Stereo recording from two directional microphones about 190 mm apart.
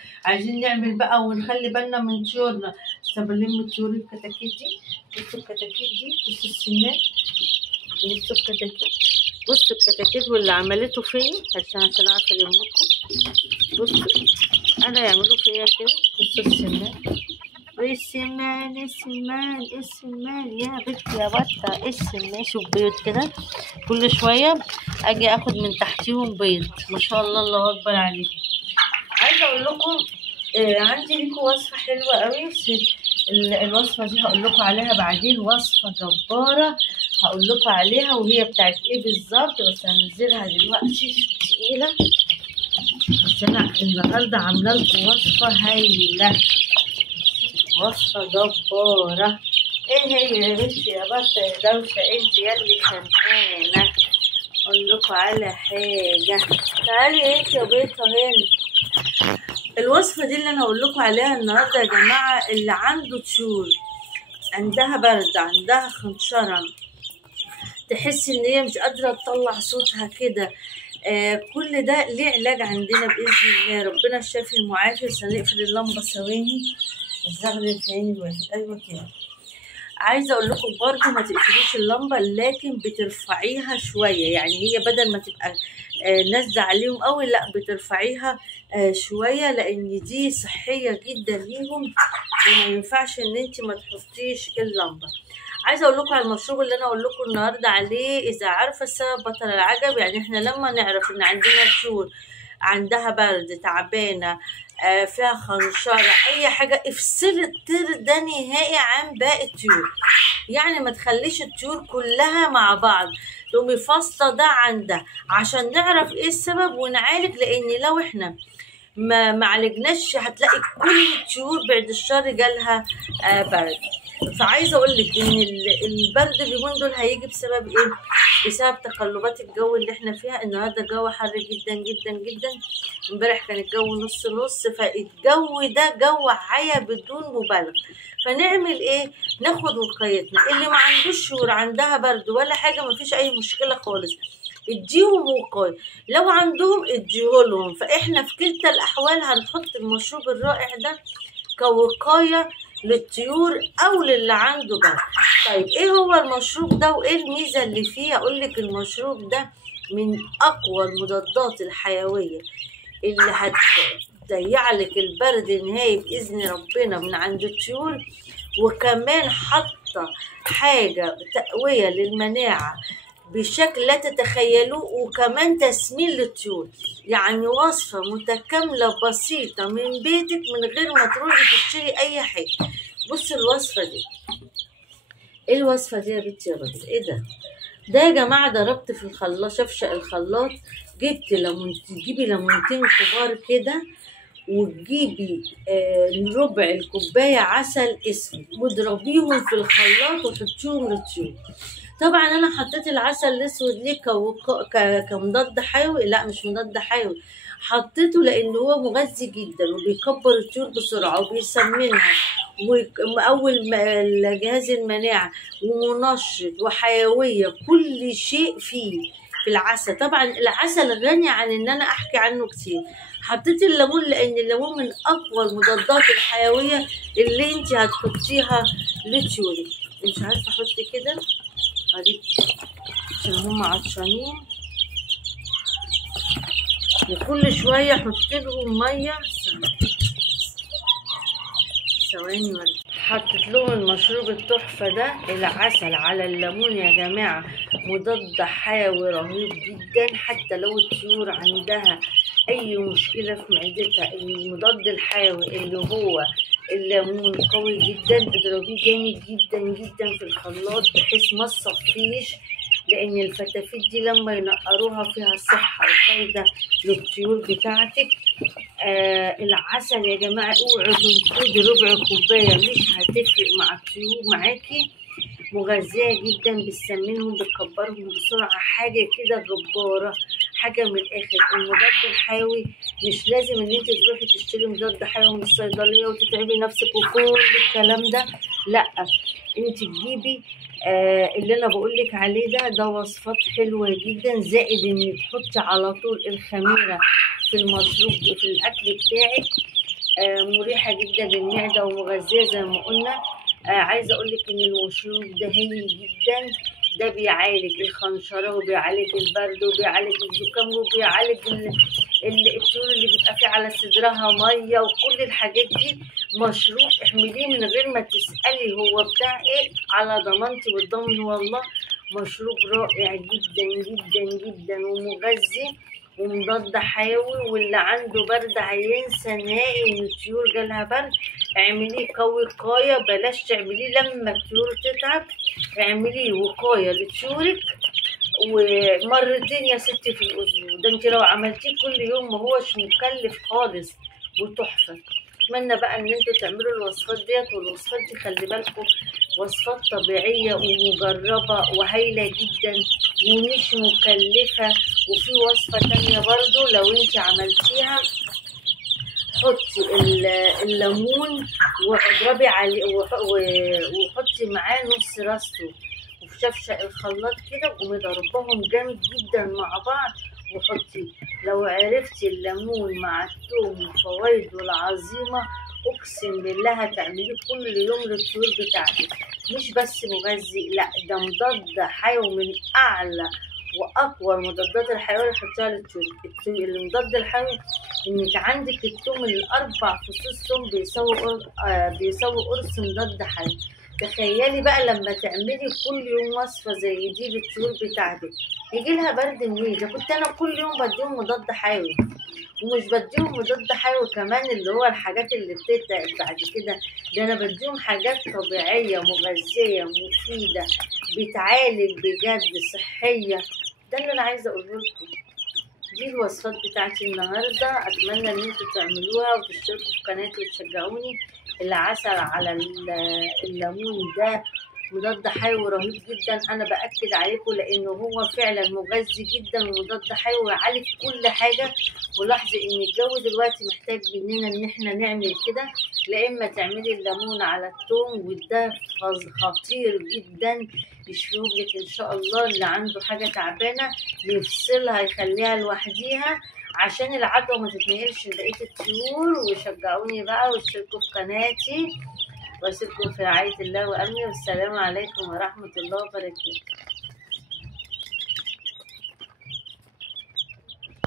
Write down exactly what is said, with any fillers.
عايزين نعمل بقى ونخلي بالنا من طيورنا. بلم طيور الكتاكيت دي. بصوا الكتاكيت دي، بصوا السمان، بصوا الكتاكيت، بصوا الكتاكيت واللي عملته فيا عشان عشان اعرف المكم. بصوا انا يعملوا فيا كده. بصوا السمان، السمان السمان السمان يا بنتي يا بطه السمان. شوف بيض كده كل شويه اجي اخد من تحتيهم بيض. ما شاء الله الله اكبر عليهم. عايزه اقول لكم آه عندي ليكم وصفه حلوه قوي. الوصفه دي هقول لكم عليها بعدين، وصفه جباره هقول لكم عليها وهي بتاعت ايه بالظبط، بس هنزلها دلوقتي تقيله. بس انا النهارده عامله لكم وصفه هايله، وصفه جباره. ايه هي يا بنتي يا بطه يا دوشه انت ياللي خانقانه؟ اقول لكم على حاجه. تعالي انت يا بيضه هنا. الوصفه دي اللي انا اقول لكم عليها النهارده يا جماعه، اللي عنده طيور عندها برد، عندها خنشره، تحس ان هي مش قادره تطلع صوتها كده، آه كل ده ليه علاج عندنا باذن الله. ربنا الشافي المعافي. بس هنقفل اللمبه ثواني، الزغل في عين الواحد. ايوه كده. عايزه اقول لكم برضو ما تقفلوش اللمبه، لكن بترفعيها شويه، يعني هي بدل ما تبقى آه نازله عليهم قوي، لا بترفعيها آه شويه، لان دي صحيه جدا ليهم وما ينفعش ان انت ما تحطيش اللمبه. عايزه اقول لكم على المشروب اللي انا اقول لكم النهارده عليه. اذا عارفه السبب بطل العجب. يعني احنا لما نعرف ان عندنا طيور عندها برد، تعبانه، آه فيها خنشره، اي حاجه، افصلي الطير ده نهائي عن باقي الطيور. يعني ما تخليش الطيور كلها مع بعض، تقومي فاصله ده عن ده عشان نعرف ايه السبب ونعالج. لان لو احنا ما معالجناش هتلاقي كل الطيور بعد الشر جالها آه برد. فعايزه اقول لك ان البرد اليومين دول هيجي بسبب ايه؟ بسبب تقلبات الجو اللي احنا فيها. النهارده الجو حر جدا جدا جدا، امبارح كان الجو نص نص، فالجو ده جو عيا بدون مبالغه. فنعمل ايه؟ ناخد وقايتنا. اللي ما عندوش شهور عندها برد ولا حاجه مفيش اي مشكله خالص، اديهم وقايه. لو عندهم اديهولهم. فاحنا في كلتا الاحوال هنحط المشروب الرائع ده كوقايه للطيور او للي عنده برد. طيب ايه هو المشروب ده وايه الميزه اللي فيه؟ اقول لك المشروب ده من اقوى المضادات الحيويه اللي هتضيع لك البرد نهائي باذن ربنا من عند الطيور. وكمان حاطه حاجه تقويه للمناعه بشكل لا تتخيلوه، وكمان تسمين للطيور. يعني وصفة متكاملة بسيطة من بيتك من غير ما تروحي تشتري أي حاجة. بصوا الوصفة دي. إيه الوصفة دي يا بنتي يا بنتي؟ إيه ده؟ ده يا جماعة ضربت في الخلاط، شفشق الخلاط، جبت ليمون، تجيبي ليمونتين كبار كده، وتجيبي آه ربع الكوباية عسل اسود، واضربيهم في الخلاط وحطيهم للطيور. طبعا انا حطيت العسل الاسود ليه كمضاد حيوي؟ لا مش مضاد حيوي، حطيته لان هو مغذي جدا وبيكبر الطيور بسرعه وبيسمنها ومقوي جهاز المناعه ومنشط وحيويه، كل شيء فيه في العسل. طبعا العسل غني عن ان انا احكي عنه كتير. حطيت الليمون لان الليمون من اقوى المضادات الحيويه اللي انت هتحطيها لطيورك. مش عارفه احط كده. عشان هما عطشانين. وكل شويه احط لهم ميه. ثواني ولا حطيت لهم المشروب التحفه ده، العسل على الليمون يا جماعه، مضاد حيوي رهيب جدا. حتى لو الطيور عندها اي مشكله في معدتها، المضاد الحيوي اللي هو الليمون قوي جدا. اضربيه جامد جدا جدا في الخلاط بحيث ما تصفيش، لان الفتافيت دي لما ينقروها فيها صحه وفايده للطيور بتاعتك. آه العسل يا جماعه اوعوا تنقضي ربع كوبايه، مش هتفرق مع الطيور معاكي. مغذيه جدا، بتسمنهم بتكبرهم بسرعه، حاجه كده جباره، حاجه من الاخر. المضاد الحيوي مش لازم ان انت تروحي تشتري مضاد حيوي من الصيدليه وتتعبي نفسك وكل الكلام ده، لا، انت تجيبي آه اللي انا بقولك عليه ده. ده وصفات حلوه جدا، زائد ان تحطي على طول الخميره في المشروب في الاكل بتاعك. آه مريحه جدا للمعده ومغذيه زي ما قلنا. آه عايزه اقولك ان المشروب ده هايل جدا. ده بيعالج الخنشره وبيعالج البرد وبيعالج الزكام وبيعالج الطيور اللي بيبقى فيه على صدرها ميه وكل الحاجات دي. مشروب احمليه من غير ما تسالي هو بتاع ايه، على ضمانتي والضمن والله. مشروب رائع جدا جدا جدا ومغذي ومضاد حيوي. واللي عنده برد هينسى نهائي ان الطيور جالها برد. اعمليه قوي وقايه، بلاش تعمليه لما الطيور تتعب. اعمليه وقايه لطيورك ومرتين يا ستي في الاسبوع. ده انت لو عملتيه كل يوم ما هوش مكلف خالص وتحفه. اتمنى بقى ان انتوا تعملوا الوصفات ديت. والوصفات دي خلي بالكم وصفات طبيعيه ومجربه وهايله جدا ومش مكلفه. وفي وصفه تانيه برضو لو انت عملتيها، حطي الليمون واضربي عليه وحطي معاه نص راسته وفي شفشق الخلاط كده وقومي ضربهم جامد جدا مع بعض وحطي. لو عرفتي الليمون مع الثوم وفوائده العظيمه اقسم بالله هتعمليه كل يوم للطيور بتاعتك. مش بس مغذي، لا، ده مضاد حيوي من اعلى واقوى المضادات الحيويه اللي حطيها للطيور. المضاد الحيوي انك عندك الثوم، الاربع فصوص ثوم بيساوي آه بيساوي قرص مضاد حيوي. تخيلي بقى لما تعملي كل يوم وصفه زي دي للطيور بتاعتك، يجي لها برد منين؟ ده كنت انا كل يوم بديهم مضاد حيوي، ومش بديهم مضاد حيوي كمان اللي هو الحاجات اللي بتتعب بعد كده. ده انا بديهم حاجات طبيعيه مغذيه مفيده بتعالج بجد صحيه. ده اللي انا عايزه اقوله لكم. دي الوصفات بتاعتي النهارده، اتمنى ان انتوا تعملوها وتشتركوا في قناتي وتشجعوني. العسل على الليمون ده مضاد حيوي رهيب جدا، انا باكد عليكم لانه هو فعلا مغذي جدا ومضاد حيوي ويعالج كل حاجه. ولاحظي ان الجو دلوقتي محتاج مننا ان احنا نعمل كده، لا اما تعملي الليمون على الثوم وده خطير جدا يشفيهم لك ان شاء الله. اللي عنده حاجه تعبانه يفصلها يخليها لوحديها عشان العدوى ما تتنقلش لبقيه الطيور. وشجعوني بقى واشتركوا في قناتي واسيبكم في رعايه الله وامنه، والسلام عليكم ورحمه الله وبركاته.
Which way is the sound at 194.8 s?
10° right (ahead or behind).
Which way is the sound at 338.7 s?
5° right (ahead or behind).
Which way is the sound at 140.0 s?
10° right (ahead or behind).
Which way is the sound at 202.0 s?
10° right (ahead or behind).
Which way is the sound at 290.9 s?
10° right (ahead or behind).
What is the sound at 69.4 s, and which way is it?
Speech, 10° right (ahead or behind).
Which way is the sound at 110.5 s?
10° right (ahead or behind).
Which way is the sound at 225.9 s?
10° right (ahead or behind).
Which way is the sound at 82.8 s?
Centre (ahead or behind).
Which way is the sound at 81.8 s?
15° right (ahead or behind).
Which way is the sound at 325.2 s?
Centre (ahead or behind).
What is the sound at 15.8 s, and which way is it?
Speech, centre (ahead or behind).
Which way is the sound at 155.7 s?
10° right (ahead or behind).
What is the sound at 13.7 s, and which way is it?
Speech, 10° left (ahead or behind).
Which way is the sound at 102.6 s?
5° right (ahead or behind).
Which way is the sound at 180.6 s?
10° right (ahead or behind).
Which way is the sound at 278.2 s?
5° left (ahead or behind).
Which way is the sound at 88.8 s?
20° right (ahead or behind).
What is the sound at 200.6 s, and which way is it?
A woman's voice, 15° right (ahead or behind).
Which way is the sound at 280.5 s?
Centre (ahead or behind).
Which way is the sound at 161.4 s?
10° right (ahead or behind).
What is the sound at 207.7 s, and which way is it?
A woman's voice, 10° right (ahead or behind).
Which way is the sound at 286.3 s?
5° left (ahead or behind).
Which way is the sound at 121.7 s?
10° right (ahead or behind).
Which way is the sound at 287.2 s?
25° right (ahead or behind).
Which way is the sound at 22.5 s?
Centre (ahead or behind).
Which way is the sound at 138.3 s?
10° right (ahead or behind).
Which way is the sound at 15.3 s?
30° left (ahead or behind).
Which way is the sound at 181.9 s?
10° right (ahead or behind).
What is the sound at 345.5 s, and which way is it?
Speech, 5° left (ahead or behind).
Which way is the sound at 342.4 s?
Centre (ahead or behind).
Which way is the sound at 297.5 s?
15° right (ahead or behind).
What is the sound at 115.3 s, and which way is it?
Speech, 10° right (ahead or behind).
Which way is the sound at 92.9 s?
5° right (ahead or behind).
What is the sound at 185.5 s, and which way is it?
A woman's voice, 10° right (ahead or behind).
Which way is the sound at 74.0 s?
5° right (ahead or behind).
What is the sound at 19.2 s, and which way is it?
Speech, 5° left (ahead or behind).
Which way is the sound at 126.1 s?
10° right (ahead or behind).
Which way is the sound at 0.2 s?
5° left (ahead or behind).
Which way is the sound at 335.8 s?
Centre (ahead or behind).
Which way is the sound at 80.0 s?
5° right (ahead or behind).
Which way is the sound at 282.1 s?
Centre (ahead or behind).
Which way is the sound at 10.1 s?
5° right (ahead or behind).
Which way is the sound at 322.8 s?
10° right (ahead or behind).